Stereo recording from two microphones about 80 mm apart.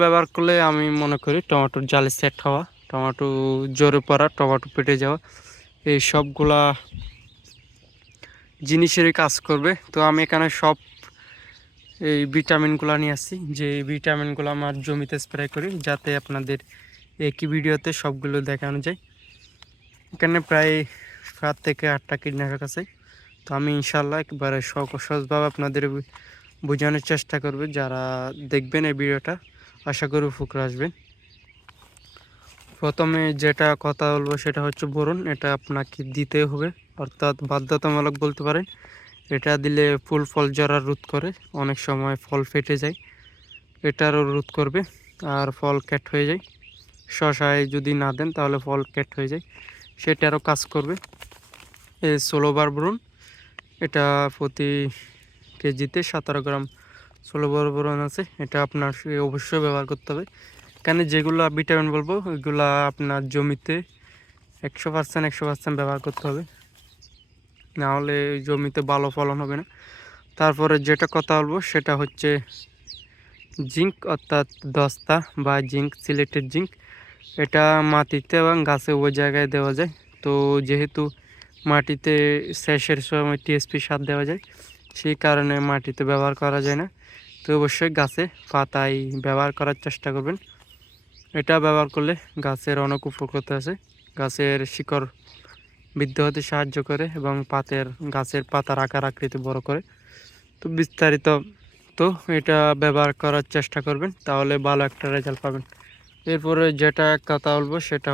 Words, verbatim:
ব্যবহার করলে আমি মনে করি টমেটোর জালে সেট হওয়া, টমেটো জোরে পড়া, টমেটো পেটে যাওয়া, এই সবগুলা জিনিসেরই কাজ করবে। তো আমি এখানে সব এই ভিটামিনগুলো নিয়ে আসছি, যে ভিটামিনগুলো আমার জমিতে স্প্রে করি, যাতে আপনাদের একই ভিডিওতে সবগুলো দেখানো যায়। এখানে প্রায় সাত থেকে আটটা কীটনাশক আছে। তো আমি ইনশাল্লাহ একবারে সহজভাবে আপনাদের বোঝানোর চেষ্টা করবে, যারা দেখবেন এই ভিডিওটা আশা করি উপকার আসবেন। প্রথমে যেটা কথা বলবো সেটা হচ্ছে বোরন। এটা আপনাকে দিতে হবে, অর্থাৎ বাধ্যতামূলক বলতে পারেন। এটা দিলে ফুল ফল ঝরা রোধ করে, অনেক সময় ফল ফেটে যায়, এটারও রোধ করবে আর ফল ক্যাট হয়ে যায়। শশায় যদি না দেন তাহলে ফল ক্যাট হয়ে যায়, সেটারও কাজ করবে। এই ষোলো বার বোরন, এটা প্রতি কেজিতে সতেরো গ্রাম ষোলো বার বোরন আছে। এটা আপনার অবশ্যই ব্যবহার করতে হবে। এখানে যেগুলো ভিটামিন বলবো ওইগুলো আপনার জমিতে একশো পার্সেন্ট একশো পার্সেন্ট ব্যবহার করতে হবে, নাহলে জমিতে ভালো ফলন হবে না। তারপরে যেটা কথা বলবো সেটা হচ্ছে জিঙ্ক, অর্থাৎ দস্তা বা জিঙ্ক, সিলেটেড জিঙ্ক। এটা মাটিতে এবং গাছে ওই জায়গায় দেওয়া যায়। তো যেহেতু মাটিতে শেষের সময় টিএসপি সার দেওয়া যায়, সেই কারণে মাটিতে ব্যবহার করা যায় না। তো অবশ্যই গাছে পাতায় ব্যবহার করার চেষ্টা করবেন। এটা ব্যবহার করলে গাছের অনেক উপকারিতা আছে। গাছের শিকড় বৃদ্ধি হতে সাহায্য করে এবং পাতের গাছের পাতার আকার আকৃতি বড় করে। তো বিস্তারিত তো এটা ব্যবহার করার চেষ্টা করবেন, তাহলে ভালো একটা রেজাল্ট পাবেন। এরপরে যেটা কথা বলবো সেটা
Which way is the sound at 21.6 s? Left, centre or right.
Left.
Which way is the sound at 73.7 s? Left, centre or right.
Left.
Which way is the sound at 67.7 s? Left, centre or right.
Left.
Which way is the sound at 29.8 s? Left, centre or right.
Left.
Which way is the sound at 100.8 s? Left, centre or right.
Left.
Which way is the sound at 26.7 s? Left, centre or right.
Left.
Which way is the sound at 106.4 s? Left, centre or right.
Left.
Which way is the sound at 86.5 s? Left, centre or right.
Left.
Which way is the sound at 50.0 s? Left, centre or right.
Left.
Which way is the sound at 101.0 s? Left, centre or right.
Centre.